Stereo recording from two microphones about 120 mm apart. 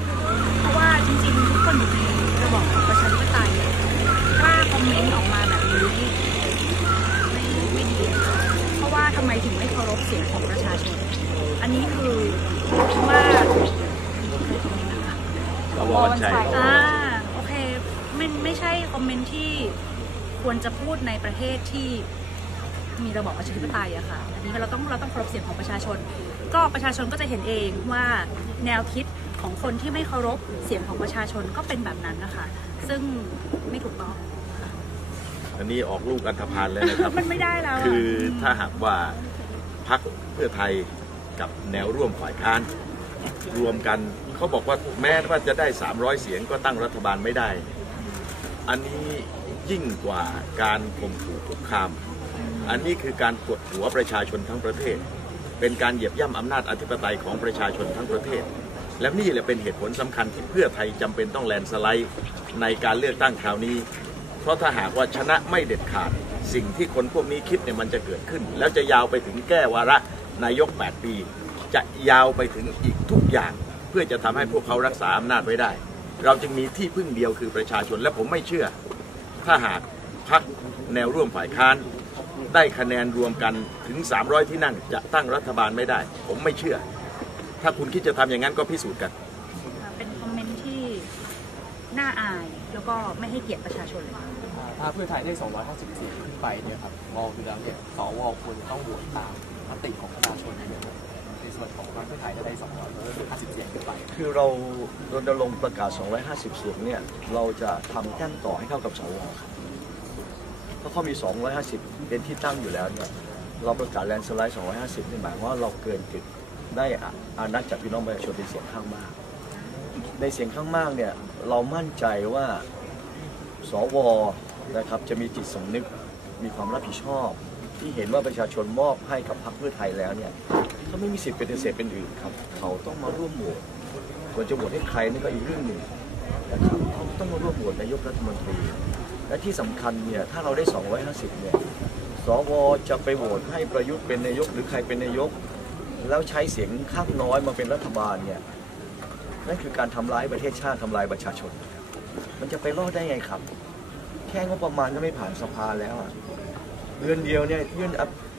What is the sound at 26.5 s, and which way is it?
Speech, centre (ahead or behind).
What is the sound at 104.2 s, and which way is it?
Speech, 10° right (ahead or behind).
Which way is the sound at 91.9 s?
10° left (ahead or behind).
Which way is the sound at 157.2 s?
5° left (ahead or behind).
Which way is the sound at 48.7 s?
5° left (ahead or behind).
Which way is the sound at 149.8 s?
5° left (ahead or behind).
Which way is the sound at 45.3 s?
Centre (ahead or behind).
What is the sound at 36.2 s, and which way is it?
Speech, 5° right (ahead or behind).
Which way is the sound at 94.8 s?
30° left (ahead or behind).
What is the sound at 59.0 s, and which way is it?
Speech, centre (ahead or behind).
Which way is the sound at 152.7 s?
5° left (ahead or behind).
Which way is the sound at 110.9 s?
5° left (ahead or behind).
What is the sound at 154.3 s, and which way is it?
Speech, 5° left (ahead or behind).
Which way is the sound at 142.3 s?
5° left (ahead or behind).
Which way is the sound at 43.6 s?
5° left (ahead or behind).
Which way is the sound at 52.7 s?
Centre (ahead or behind).